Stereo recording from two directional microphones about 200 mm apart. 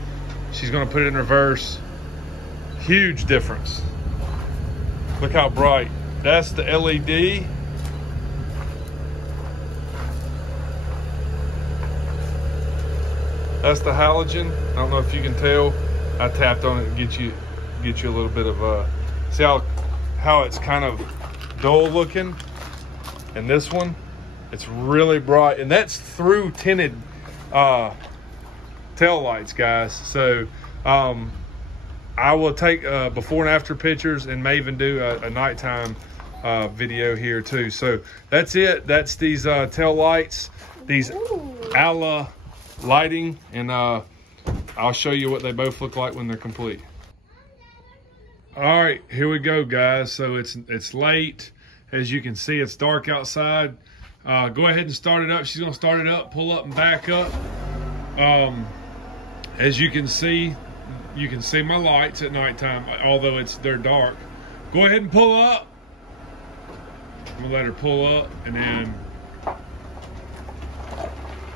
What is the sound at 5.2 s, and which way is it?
Speech, 10° right (ahead or behind).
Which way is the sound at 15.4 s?
15° right (ahead or behind).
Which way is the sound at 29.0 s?
15° right (ahead or behind).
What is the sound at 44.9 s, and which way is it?
Speech, 60° right (ahead or behind).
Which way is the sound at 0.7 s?
15° right (ahead or behind).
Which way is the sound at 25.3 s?
Centre (ahead or behind).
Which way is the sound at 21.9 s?
Centre (ahead or behind).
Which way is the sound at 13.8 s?
15° right (ahead or behind).